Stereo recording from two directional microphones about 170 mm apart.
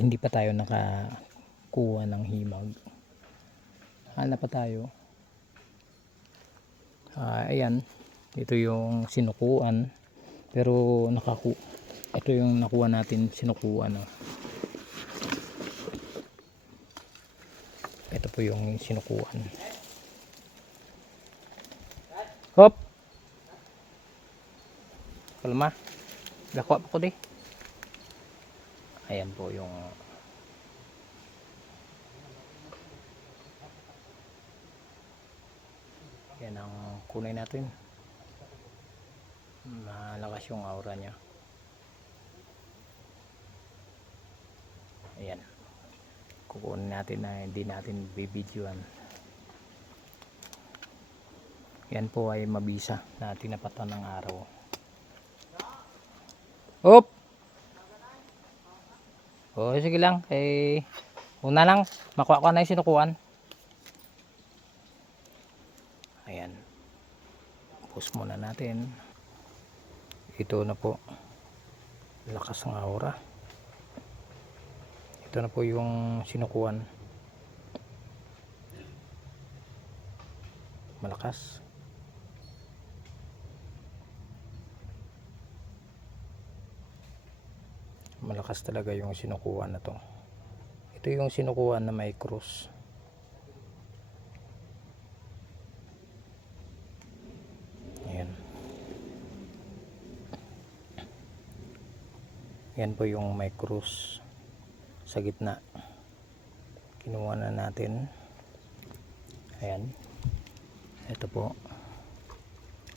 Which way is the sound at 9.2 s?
40° left (ahead or behind).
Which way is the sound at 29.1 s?
10° left (ahead or behind).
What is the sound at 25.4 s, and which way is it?
Speech, 5° right (ahead or behind).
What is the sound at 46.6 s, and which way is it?
Speech, 10° left (ahead or behind).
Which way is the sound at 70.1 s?
5° right (ahead or behind).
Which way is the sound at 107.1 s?
10° right (ahead or behind).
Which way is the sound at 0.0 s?
40° left (ahead or behind).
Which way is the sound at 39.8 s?
5° left (ahead or behind).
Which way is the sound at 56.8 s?
5° left (ahead or behind).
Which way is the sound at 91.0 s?
5° right (ahead or behind).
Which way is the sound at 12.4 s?
60° left (ahead or behind).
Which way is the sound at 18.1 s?
60° left (ahead or behind).